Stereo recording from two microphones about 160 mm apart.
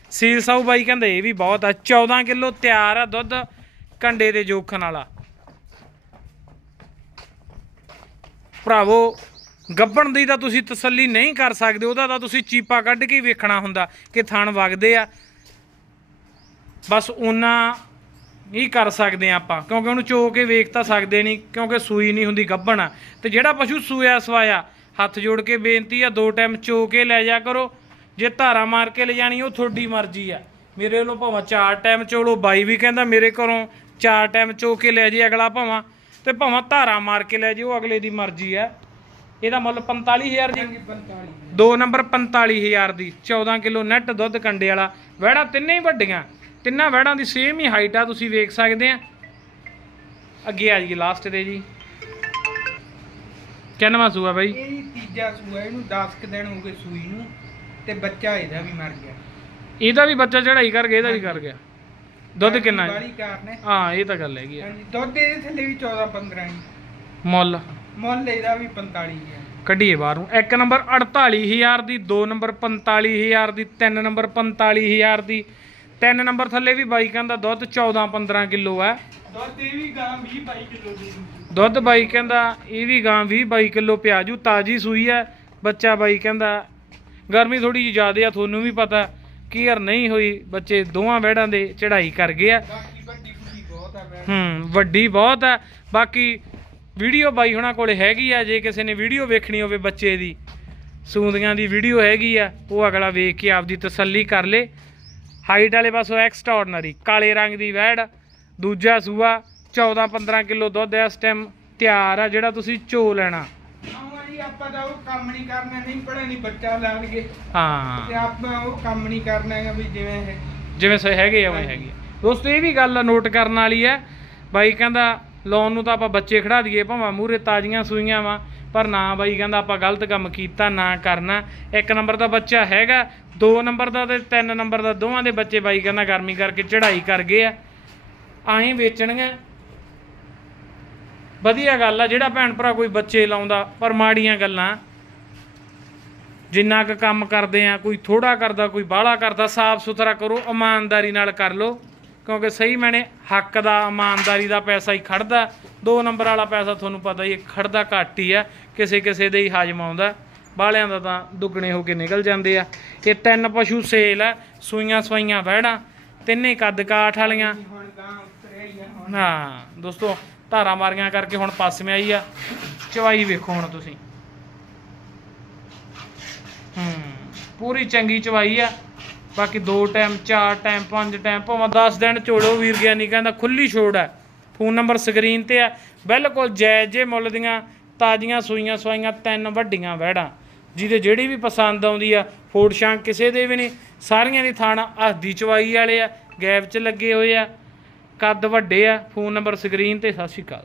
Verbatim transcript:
ਸੀਲ ਸਾਊ ਬਾਈ ਕਹਿੰਦੇ ਇਹ ਵੀ ਬਹੁਤ ਆ। ਚੌਦਾਂ ਕਿਲੋ ਤਿਆਰ ਆ ਦੁੱਧ ਕੰਡੇ ਦੇ ਜੋਖਣ ਵਾਲਾ। ਭਰਾਵੋ ਗੱਭਣ ਦੀ ਤਾਂ ਤੁਸੀਂ ਤਸੱਲੀ ਨਹੀਂ ਕਰ ਸਕਦੇ, ਉਹਦਾ ਤਾਂ ਤੁਸੀਂ ਚੀਪਾ ਕੱਢ ਕੇ ਵੇਖਣਾ ਹੁੰਦਾ ਕਿ ਥਣ ਵਗਦੇ ਆ, ਬਸ ਉਹਨਾਂ ਹੀ ਕਰ ਸਕਦੇ ਆ ਆਪਾਂ, ਕਿਉਂਕਿ ਉਹਨੂੰ ਚੋ ਕੇ ਵੇਖ ਤਾਂ ਸਕਦੇ ਨਹੀਂ, ਕਿਉਂਕਿ ਸੂਈ ਨਹੀਂ ਹੁੰਦੀ ਗੱਭਣ ਆ। ਤੇ ਜਿਹੜਾ ਪਸ਼ੂ ਸੂਇਆ ਸਵਾਇਆ ਹੱਥ ਜੋੜ ਕੇ ਬੇਨਤੀ ਆ ਦੋ ਟਾਈਮ ਚੋ ਕੇ ਲੈ ਜਾ ਕਰੋ। ਜੇ ਧਾਰਾ ਮਾਰ ਕੇ ਲੈ ਜਾਣੀ ਉਹ ਤੁਹਾਡੀ ਮਰਜ਼ੀ ਆ, ਮੇਰੇ ਵੱਲੋਂ ਭਾਵੇਂ ਚਾਰ ਟਾਈਮ ਚੋ ਲਓ। ਬਾਈ ਵੀ ਕਹਿੰਦਾ ਮੇਰੇ ਘਰੋਂ ਚਾਰ ਟਾਈਮ ਚੋ ਕੇ ਲੈ ਜੇ ਅਗਲਾ, ਭਾਵਾਂ ਤੇ ਭਾਵਾਂ ਧਾਰਾ ਮਾਰ ਕੇ ਲੈ ਜੇ, ਉਹ ਅਗਲੇ ਦੀ ਮਰਜ਼ੀ ਆ। ਇਹਦਾ ਮੁੱਲ ਪੰਤਾਲੀ ਹਜ਼ਾਰ ਜੀ, ਦੋ ਨੰਬਰ ਪੰਤਾਲੀ ਹਜ਼ਾਰ ਦੀ। ਚੌਦਾਂ ਕਿਲੋ ਨੈਟ ਦੁੱਧ ਕੰਡੇ ਵਾਲਾ। ਵਹਿੜਾ ਤਿੰਨੇ ਹੀ ਵੱਡੀਆਂ, ਤਿੰਨਾਂ ਵਹਿੜਾਂ ਦੀ ਸੇਮ ਹੀ ਹਾਈਟ ਆ, ਤੁਸੀਂ ਵੇਖ ਸਕਦੇ ਆ। ਅੱਗੇ ਆ ਜੀ ਲਾਸਟ ਤੇ ਜੀ, ਕਿੰਨਵਾਂ ਸੂਆ ਬਾਈ? ਇਹ ਤੀਜਾ ਸੂਆ, ਇਹਨੂੰ ਦਸ ਕੁ ਦਿਨ ਹੋ ਗਏ ਸੂਈ ਨੂੰ, ਤੇ ਬੱਚਾ ਇਹਦਾ ਵੀ ਮਰ ਗਿਆ। ਇਹਦਾ ਵੀ ਬੱਚਾ ਚੜਾਈ ਕਰ ਗਿਆ, ਇਹਦਾ ਵੀ ਕਰ ਗਿਆ। ਦੁੱਧ ਕਿੰਨਾ ਹੈ? ਹਾਂ ਇਹ ਤਾਂ ਗੱਲ ਹੈਗੀ ਆ। ਦੁੱਧ ਇਹਦੇ ਥੱਲੇ ਵੀ ਚੌਦਾਂ ਪੰਦਰਾਂ ਹੀ। ਮੁੱਲ ਮੁੱਲ ਇਹਦਾ ਵੀ ਪੰਤਾਲੀ ਹਜ਼ਾਰ। ਕੱਢੀਏ ਬਾਹਰ ਨੂੰ। ਇੱਕ ਨੰਬਰ ਅੜਤਾਲੀ ਹਜ਼ਾਰ ਦੀ, ਦੋ ਨੰਬਰ ਪੰਤਾਲੀ ਹਜ਼ਾਰ ਦੀ, ਤਿੰਨ ਨੰਬਰ ਪੰਤਾਲੀ ਹਜ਼ਾਰ ਦੀ। ਤਿੰਨ ਨੰਬਰ ਥੱਲੇ ਵੀ ਬਾਈ ਕਹਿੰਦਾ ਦੁੱਧ ਚੌਦਾਂ ਪੰਦਰਾਂ ਕਿਲੋ ਹੈ। ਦੁੱਧ ਇਹ ਵੀ ਗਾਂ ਵੀਹ ਬਾਈ ਕਿਲੋ ਦੀ ਦੁੱਧ ਬਾਈ ਕਹਿੰਦਾ ਇਹ ਵੀ ਗਾਂ ਵੀਹ ਬਾਈ ਕਿਲੋ ਪਿਆ ਜੂ। ਤਾਜ਼ੀ ਸੂਈ ਹੈ। ਬੱਚਾ ਬਾਈ ਕਹਿੰਦਾ ਗਰਮੀ ਥੋੜੀ ਜਿਹੀ ਜ਼ਿਆਦਾ ਆ, ਤੁਹਾਨੂੰ ਵੀ ਪਤਾ ਕੇਅਰ ਨਹੀਂ ਹੋਈ, ਬੱਚੇ ਦੋਵਾਂ ਵਹਿੜਾਂ ਦੇ ਚੜਾਈ ਕਰ ਗਏ ਆ। ਹੂੰ ਵੱਡੀ ਬਹੁਤ ਹੈ। ਬਾਕੀ ਵੀਡੀਓ ਬਾਈ ਹੁਣਾਂ ਕੋਲ ਹੈਗੀ ਆ, ਜੇ ਕਿਸੇ ਨੇ ਵੀਡੀਓ ਵੇਖਣੀ ਹੋਵੇ ਬੱਚੇ ਦੀ ਸੂੰਦੀਆਂ ਦੀ ਵੀਡੀਓ ਹੈਗੀ ਆ, ਉਹ ਅਗਲਾ ਵੇਖ ਕੇ ਆਪਦੀ ਤਸੱਲੀ ਕਰ ਲੇ। ਹਾਈਟ ਵਾਲੇ ਪਾਸੋਂ ਐਕਸਟਰਾordinary ਕਾਲੇ ਰੰਗ ਦੀ ਵਹਿੜ, ਦੂਜਾ ਸੂਆ, ਚੌਦਾਂ ਪੰਦਰਾਂ ਕਿਲੋ ਦੁੱਧ ਇਸ ਟਾਈਮ ਤਿਆਰ ਆ, ਜਿਹੜਾ ਤੁਸੀਂ ਝੋ ਲੈਣਾ। ਆਪਾਂ ਤਾਂ ਉਹ ਕੰਮ ਨਹੀਂ ਕਰਨਾ, ਨਹੀਂ ਪੜ੍ਹੇ ਨਹੀਂ ਬੱਚਾ ਲੈਣਗੇ। ਹਾਂ ਤੇ ਆਪਾਂ ਉਹ ਕੰਮ ਨਹੀਂ ਕਰਨਾ ਹੈਗਾ ਵੀ ਜਿਵੇਂ ਜਿਵੇਂ ਸੇ ਹੈਗੇ ਆ ਉਵੇਂ ਹੈਗੇ ਆ। ਦੋਸਤੋ ਇਹ ਵੀ ਗੱਲ ਨੋਟ ਕਰਨ ਵਾਲੀ ਹੈ। ਬਾਈ ਕਹਿੰਦਾ ਲੋਨ ਨੂੰ ਤਾਂ ਆਪਾਂ ਬੱਚੇ ਖੜਾ ਦਈਏ, ਭਾਵੇਂ ਮੂਹਰੇ ਤਾਜ਼ੀਆਂ ਸੂਈਆਂ ਵਾ, ਪਰ ਨਾ ਬਾਈ ਕਹਿੰਦਾ ਆਪਾਂ ਗਲਤ ਕੰਮ ਕੀਤਾ ਨਾ ਕਰਨਾ। ਇੱਕ ਨੰਬਰ ਦਾ ਬੱਚਾ ਹੈਗਾ, ਦੋ ਨੰਬਰ ਦਾ ਤੇ ਤਿੰਨ ਨੰਬਰ ਦਾ, ਦੋਵਾਂ ਦੇ ਬੱਚੇ ਬਾਈ ਕਹਿੰਦਾ ਗਰਮੀ ਕਰਕੇ ਚੜਾਈ ਕਰ ਗਏ ਆ। ਆਏਂ ਵੇਚਣਗੇ ਵਧੀਆ ਗੱਲ ਆ। ਜਿਹੜਾ ਭੈਣ ਭਰਾ ਕੋਈ ਬੱਚੇ ਲਾਉਂਦਾ, ਪਰ ਮਾੜੀਆਂ ਗੱਲਾਂ ਜਿੰਨਾ ਕੁ ਕੰਮ ਕਰਦੇ ਆ, ਕੋਈ ਥੋੜ੍ਹਾ ਕਰਦਾ ਕੋਈ ਬਾਹਲਾ ਕਰਦਾ, ਸਾਫ਼ ਸੁਥਰਾ ਕਰੋ, ਇਮਾਨਦਾਰੀ ਨਾਲ ਕਰ ਲਓ, ਕਿਉਂਕਿ ਸਹੀ ਮੈਨੇ ਹੱਕ ਦਾ ਇਮਾਨਦਾਰੀ ਦਾ ਪੈਸਾ ਹੀ ਖੜਦਾ। ਦੋ ਨੰਬਰ ਵਾਲਾ ਪੈਸਾ ਤੁਹਾਨੂੰ ਪਤਾ ਹੀ ਖੜਦਾ ਘੱਟ ਹੀ ਆ, ਕਿਸੇ ਕਿਸੇ ਦੇ ਹੀ ਹਜਮ ਆਉਂਦਾ, ਬਾਹਲਿਆਂ ਦਾ ਤਾਂ ਦੁੱਗਣੇ ਹੋ ਕੇ ਨਿਕਲ ਜਾਂਦੇ ਆ। ਇਹ ਤਿੰਨ ਪਸ਼ੂ ਸੇਲ ਆ, ਸੂਈਆਂ ਸਵਾਈਆਂ ਵਹਿੜਾਂ, ਤਿੰਨੇ ਕੱਦ ਕਾਠ ਵਾਲੀਆਂ। ਹਾਂ ਦੋਸਤੋ ਧਾਰਾਂ ਮਾਰੀਆਂ ਕਰਕੇ ਹੁਣ ਪਾਸਵੇਂ ਆਈ ਆ। ਚਵਾਈ ਵੇਖੋ ਹੁਣ ਤੁਸੀਂ, ਹੂੰ ਪੂਰੀ ਚੰਗੀ ਚਵਾਈ ਆ। ਬਾਕੀ ਦੋ ਟਾਈਮ ਚਾਰ ਟਾਈਮ ਪੰਜ ਟਾਈਮ ਭਾਵੇਂ ਦਸ ਦਿਨ ਝੋੜੋ, ਵੀਰ ਗਿਆ ਨਹੀਂ ਕਹਿੰਦਾ ਖੁੱਲੀ ਛੋੜ ਹੈ। ਫੋਨ ਨੰਬਰ ਸਕਰੀਨ ਤੇ ਆ। ਬਿਲਕੁਲ ਜਾਇਜ਼ ਜੇ ਮੁੱਲ ਦੀਆਂ ਤਾਜ਼ੀਆਂ ਸੂਈਆਂ ਸਵਾਈਆਂ ਤਿੰਨ ਵੱਡੀਆਂ ਵਹਿੜਾਂ, ਜਿਹਦੇ ਜਿਹੜੀ ਵੀ ਪਸੰਦ ਆਉਂਦੀ ਆ। ਫੋੜ ਸ਼ਾਂਕ ਕਿਸੇ ਦੇ ਵੀ ਨਹੀਂ, ਸਾਰੀਆਂ ਦੀ ਥਾਣਾ ਹੱਥ ਚਵਾਈ ਵਾਲੇ ਆ, ਗੈਪ 'ਚ ਲੱਗੇ ਹੋਏ ਆ, ਕੱਦ ਵੱਡੇ ਆ। ਫੋਨ ਨੰਬਰ ਸਕਰੀਨ ਤੇ। ਸਤਿ ਸ਼੍ਰੀ ਅਕਾਲ।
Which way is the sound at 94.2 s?
5° right (ahead or behind).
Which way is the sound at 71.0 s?
5° right (ahead or behind).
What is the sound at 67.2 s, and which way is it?
Speech, centre (ahead or behind).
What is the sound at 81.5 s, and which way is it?
Speech, centre (ahead or behind).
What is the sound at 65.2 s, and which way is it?
Speech, 10° left (ahead or behind).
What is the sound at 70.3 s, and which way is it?
Speech, 20° left (ahead or behind).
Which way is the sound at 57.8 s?
10° left (ahead or behind).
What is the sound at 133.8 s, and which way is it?
Speech, centre (ahead or behind).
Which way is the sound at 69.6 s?
5° left (ahead or behind).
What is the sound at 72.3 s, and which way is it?
Speech, 15° left (ahead or behind).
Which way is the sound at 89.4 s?
10° right (ahead or behind).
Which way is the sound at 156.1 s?
5° right (ahead or behind).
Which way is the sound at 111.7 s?
20° left (ahead or behind).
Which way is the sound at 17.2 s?
15° left (ahead or behind).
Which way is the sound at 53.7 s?
5° right (ahead or behind).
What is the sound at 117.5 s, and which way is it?
Speech, centre (ahead or behind).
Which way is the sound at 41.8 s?
15° left (ahead or behind).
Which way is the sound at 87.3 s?
5° right (ahead or behind).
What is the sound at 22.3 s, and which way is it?
A man's voice, 10° left (ahead or behind).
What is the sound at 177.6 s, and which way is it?
A man's voice, 5° left (ahead or behind).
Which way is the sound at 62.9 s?
10° left (ahead or behind).